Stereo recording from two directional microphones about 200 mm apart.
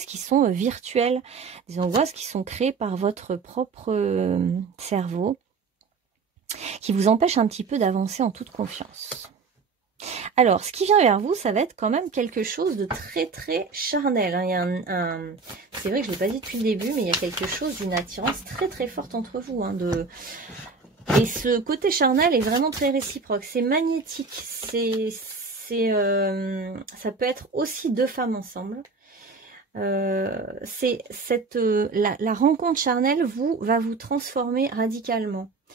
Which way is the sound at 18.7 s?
45° right (ahead or behind).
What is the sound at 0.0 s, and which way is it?
Speech, 35° right (ahead or behind).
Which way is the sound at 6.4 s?
35° right (ahead or behind).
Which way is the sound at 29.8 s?
50° right (ahead or behind).